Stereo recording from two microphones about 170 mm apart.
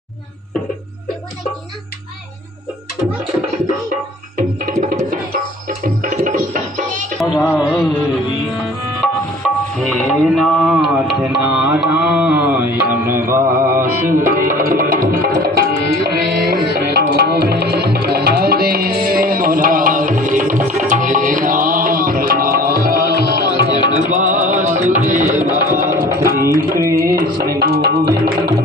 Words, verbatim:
हे नाथ Narayan Vasudev Krishna Govind हरे Murari हे नाथ Narayan Vasudev Shri Krishna Govind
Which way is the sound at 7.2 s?
5° right (ahead or behind).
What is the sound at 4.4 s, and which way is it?
Tabla, 55° right (ahead or behind).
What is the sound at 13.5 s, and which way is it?
Mantra, 55° right (ahead or behind).